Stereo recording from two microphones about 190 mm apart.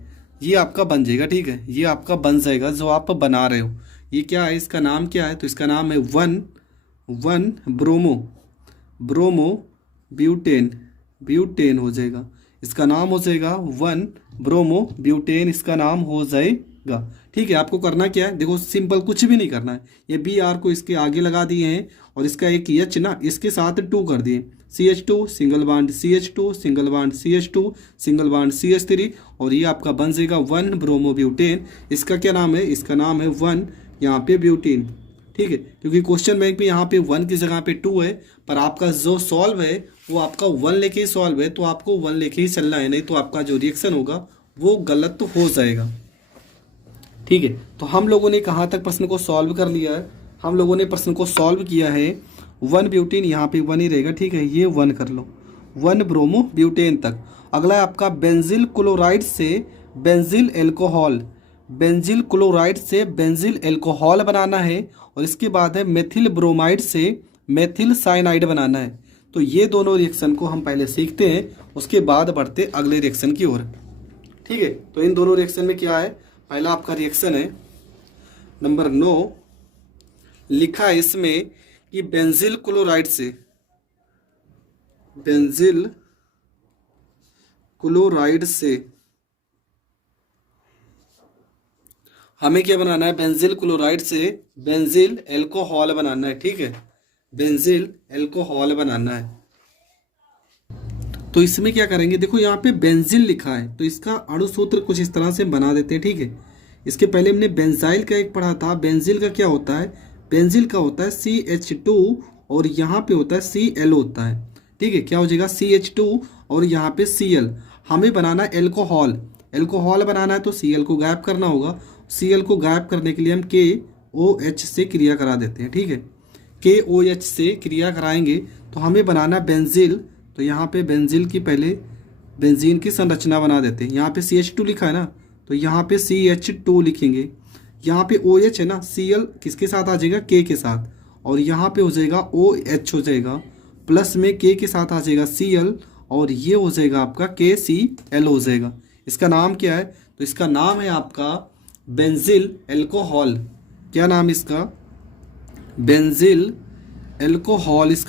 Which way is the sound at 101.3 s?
55° left (ahead or behind).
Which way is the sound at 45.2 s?
65° left (ahead or behind).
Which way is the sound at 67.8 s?
35° left (ahead or behind).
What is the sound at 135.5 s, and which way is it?
A man's voice, 65° left (ahead or behind).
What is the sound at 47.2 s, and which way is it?
Speech, 25° left (ahead or behind).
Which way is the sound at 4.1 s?
65° left (ahead or behind).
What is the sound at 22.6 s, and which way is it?
Speech, 65° left (ahead or behind).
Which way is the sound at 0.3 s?
50° left (ahead or behind).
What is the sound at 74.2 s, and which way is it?
Speech, 25° left (ahead or behind).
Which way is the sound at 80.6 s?
65° left (ahead or behind).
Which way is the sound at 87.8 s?
65° left (ahead or behind).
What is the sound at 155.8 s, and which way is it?
Speech, 65° left (ahead or behind).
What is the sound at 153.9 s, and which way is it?
Speech, 65° left (ahead or behind).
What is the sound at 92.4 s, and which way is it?
A man's voice, 60° left (ahead or behind).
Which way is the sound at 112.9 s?
65° left (ahead or behind).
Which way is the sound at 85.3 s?
65° left (ahead or behind).